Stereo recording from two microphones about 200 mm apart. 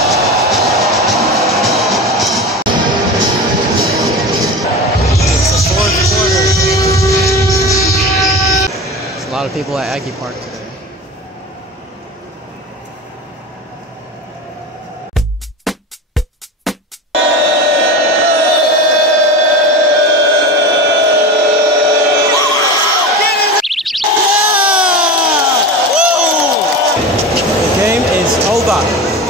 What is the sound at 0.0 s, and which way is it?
Music, centre (ahead or behind).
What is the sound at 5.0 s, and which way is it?
Music, 15° left (ahead or behind).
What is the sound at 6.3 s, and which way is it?
Train, 15° left (ahead or behind).